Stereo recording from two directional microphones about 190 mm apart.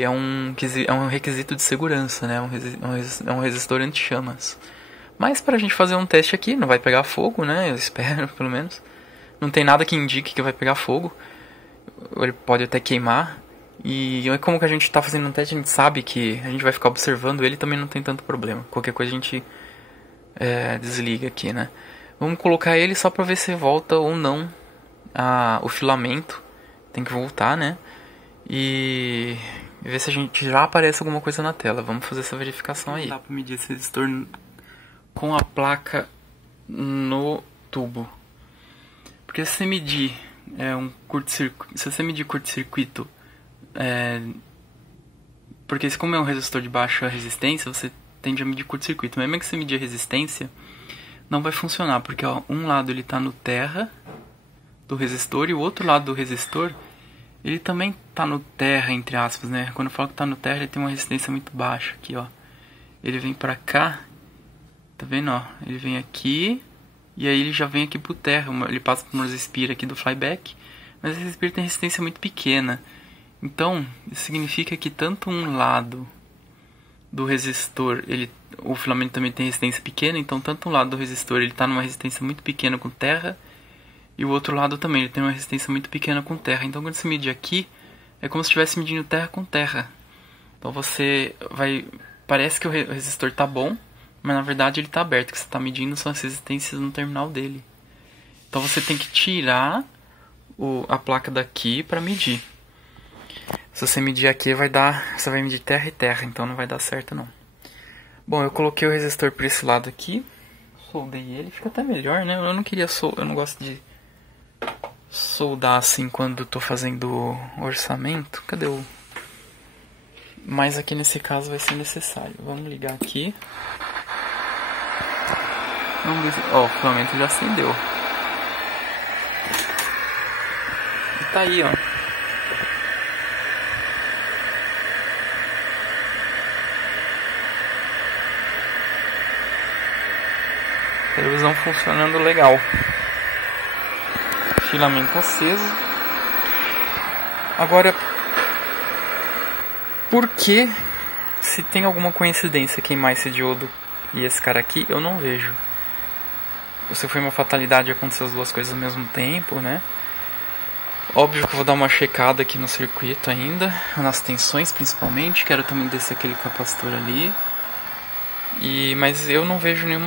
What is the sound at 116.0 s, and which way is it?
Speech, 15° left (ahead or behind).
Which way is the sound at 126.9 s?
15° left (ahead or behind).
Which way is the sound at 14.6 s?
15° left (ahead or behind).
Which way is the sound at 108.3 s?
15° left (ahead or behind).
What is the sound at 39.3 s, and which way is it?
Speech, 5° right (ahead or behind).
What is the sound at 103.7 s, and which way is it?
Speech, 15° left (ahead or behind).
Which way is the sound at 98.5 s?
5° left (ahead or behind).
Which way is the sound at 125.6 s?
Centre (ahead or behind).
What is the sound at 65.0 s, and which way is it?
Speech, centre (ahead or behind).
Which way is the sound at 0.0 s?
Centre (ahead or behind).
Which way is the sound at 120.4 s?
15° left (ahead or behind).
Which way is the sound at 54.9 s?
Centre (ahead or behind).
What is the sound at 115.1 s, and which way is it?
Speech, 40° left (ahead or behind).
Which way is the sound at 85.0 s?
Centre (ahead or behind).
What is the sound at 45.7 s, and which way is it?
Speech, centre (ahead or behind).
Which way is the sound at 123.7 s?
15° right (ahead or behind).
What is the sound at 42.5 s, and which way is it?
Speech, centre (ahead or behind).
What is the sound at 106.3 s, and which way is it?
Speech, 10° left (ahead or behind).